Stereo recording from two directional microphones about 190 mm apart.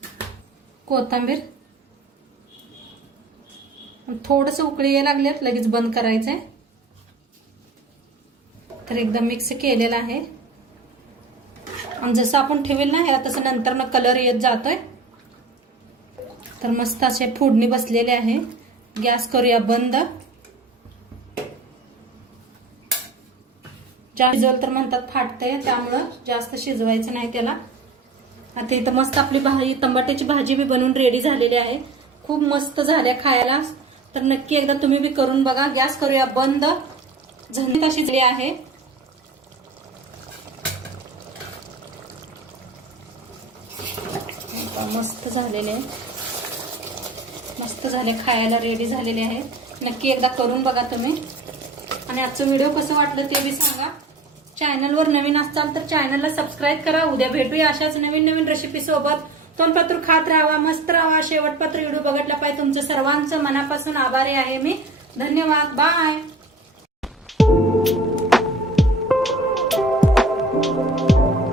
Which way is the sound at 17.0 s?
50° right (ahead or behind).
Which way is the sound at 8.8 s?
50° right (ahead or behind).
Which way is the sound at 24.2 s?
45° right (ahead or behind).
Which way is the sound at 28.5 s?
35° right (ahead or behind).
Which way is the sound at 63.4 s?
10° right (ahead or behind).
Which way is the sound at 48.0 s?
30° right (ahead or behind).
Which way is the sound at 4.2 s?
50° right (ahead or behind).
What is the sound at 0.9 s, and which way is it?
A woman's voice, 55° right (ahead or behind).